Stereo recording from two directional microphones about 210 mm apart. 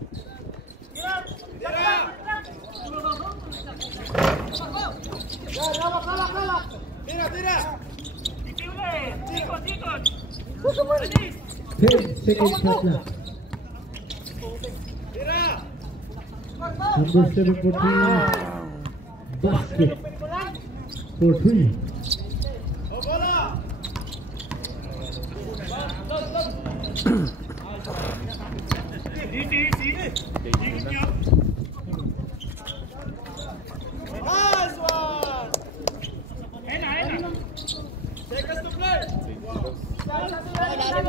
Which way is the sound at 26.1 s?
30° left (ahead or behind).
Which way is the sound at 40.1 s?
35° right (ahead or behind).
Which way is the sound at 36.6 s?
55° left (ahead or behind).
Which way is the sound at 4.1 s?
Centre (ahead or behind).